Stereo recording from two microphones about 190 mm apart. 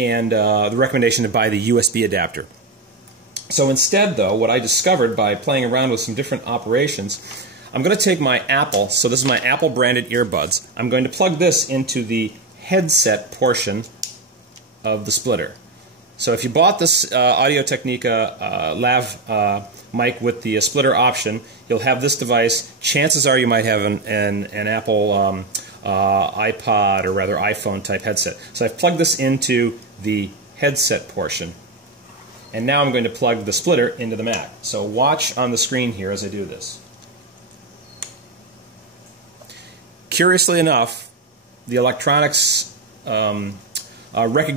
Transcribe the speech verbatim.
and uh, the recommendation to buy the U S B adapter. So instead, though, what I discovered by playing around with some different operations, I'm going to take my Apple, so this is my Apple branded earbuds, I'm going to plug this into the headset portion of the splitter. So if you bought this uh, Audio-Technica uh, lav uh, mic with the uh, splitter option, you'll have this device. Chances are you might have an, an, an Apple um, uh, iPod, or rather iPhone type headset. So I've plugged this into the headset portion. And now I'm going to plug the splitter into the Mac. So watch on the screen here as I do this. Curiously enough, the electronics um, uh, recognition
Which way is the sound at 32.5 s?
60° right (ahead or behind).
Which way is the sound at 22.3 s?
60° right (ahead or behind).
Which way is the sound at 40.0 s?
60° right (ahead or behind).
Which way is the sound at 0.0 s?
60° right (ahead or behind).